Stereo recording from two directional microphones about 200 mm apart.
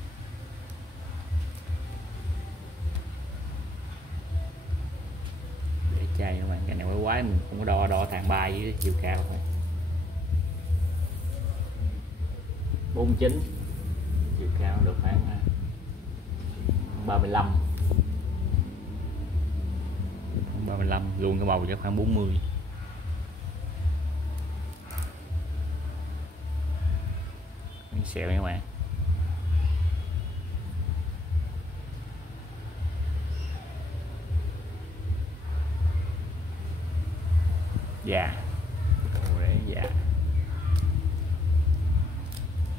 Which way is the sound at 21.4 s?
45° right (ahead or behind).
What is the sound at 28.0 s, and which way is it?
Speech, 5° right (ahead or behind).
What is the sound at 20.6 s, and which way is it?
Speech, 45° right (ahead or behind).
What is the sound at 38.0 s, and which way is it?
Speech, 10° right (ahead or behind).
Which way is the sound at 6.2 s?
50° right (ahead or behind).